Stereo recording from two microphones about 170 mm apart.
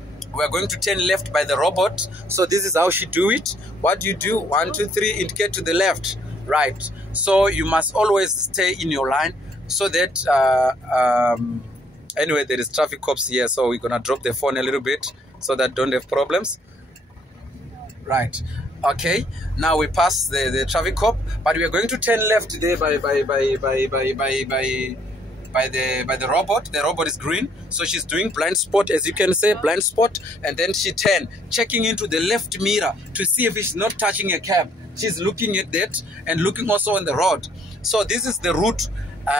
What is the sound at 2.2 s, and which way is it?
Speech, 20° right (ahead or behind).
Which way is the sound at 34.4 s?
20° right (ahead or behind).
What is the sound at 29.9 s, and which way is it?
Speech, 20° left (ahead or behind).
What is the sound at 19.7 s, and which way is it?
Speech, centre (ahead or behind).